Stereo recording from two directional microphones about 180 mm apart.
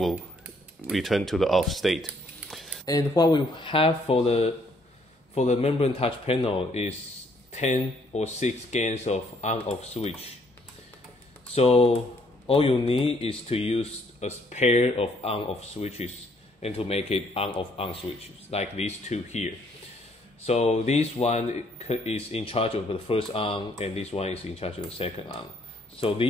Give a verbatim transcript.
will return to the off state. And what we have for the for the membrane touch panel is ten or six gains of on-off switch. So all you need is to use a pair of on-off switches and to make it on-off-on switches, like these two here. So this one is in charge of the first on, and this one is in charge of the second on. So these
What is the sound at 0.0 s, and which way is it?
Speech, 5° right (ahead or behind).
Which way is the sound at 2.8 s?
20° left (ahead or behind).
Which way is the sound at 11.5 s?
35° left (ahead or behind).